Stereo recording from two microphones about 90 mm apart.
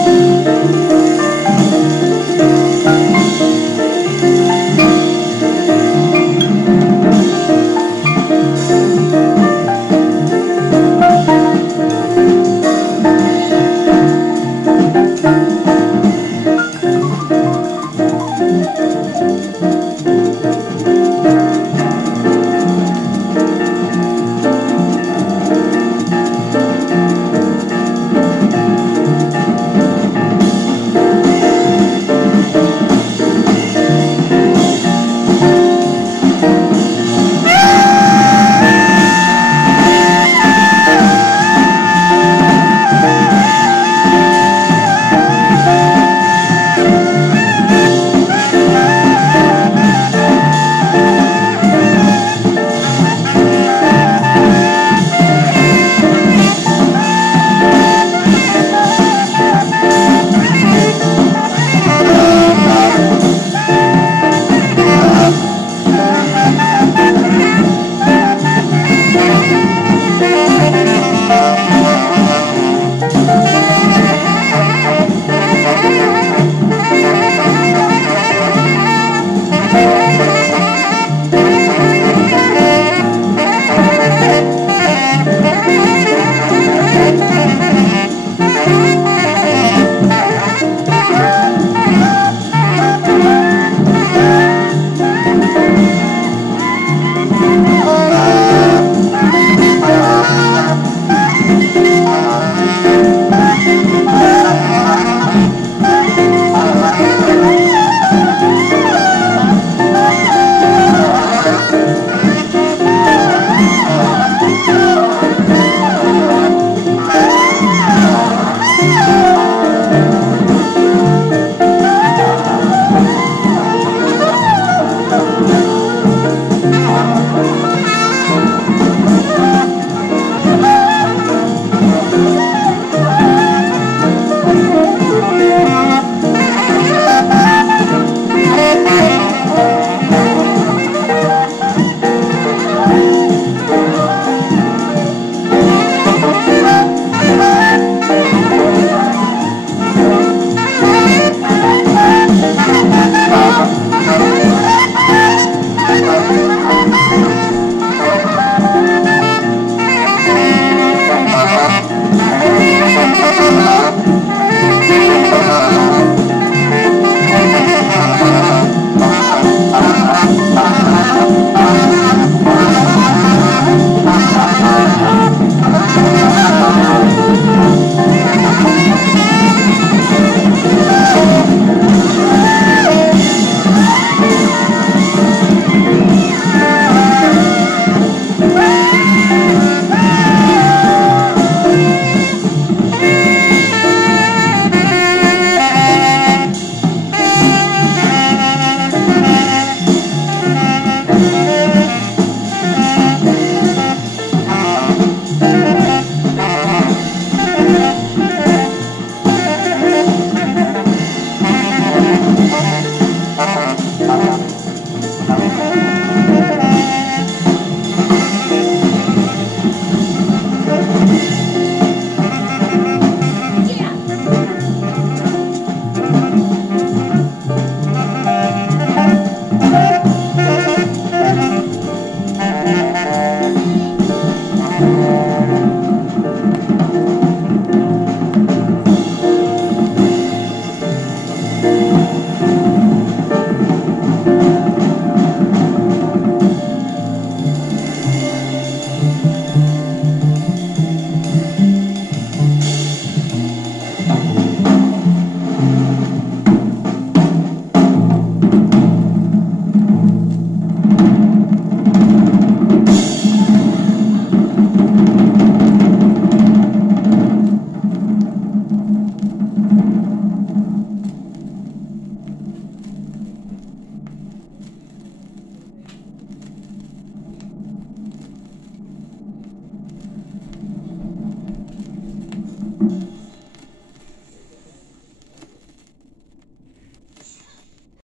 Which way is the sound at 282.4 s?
35° right (ahead or behind).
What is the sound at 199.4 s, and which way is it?
Music, 35° right (ahead or behind).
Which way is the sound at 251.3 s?
35° right (ahead or behind).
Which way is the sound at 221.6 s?
35° right (ahead or behind).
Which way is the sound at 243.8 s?
35° right (ahead or behind).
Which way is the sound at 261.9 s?
35° right (ahead or behind).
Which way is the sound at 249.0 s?
35° right (ahead or behind).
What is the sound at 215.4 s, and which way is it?
Music, 30° right (ahead or behind).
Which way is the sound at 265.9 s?
35° right (ahead or behind).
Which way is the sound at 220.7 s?
35° right (ahead or behind).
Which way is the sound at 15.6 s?
35° right (ahead or behind).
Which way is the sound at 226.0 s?
35° right (ahead or behind).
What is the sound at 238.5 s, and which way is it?
Music, 35° right (ahead or behind).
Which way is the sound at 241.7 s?
35° right (ahead or behind).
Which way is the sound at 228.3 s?
35° right (ahead or behind).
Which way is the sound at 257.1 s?
35° right (ahead or behind).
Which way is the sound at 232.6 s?
35° right (ahead or behind).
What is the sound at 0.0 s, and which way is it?
Music, 35° right (ahead or behind).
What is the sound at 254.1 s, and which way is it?
Music, 35° right (ahead or behind).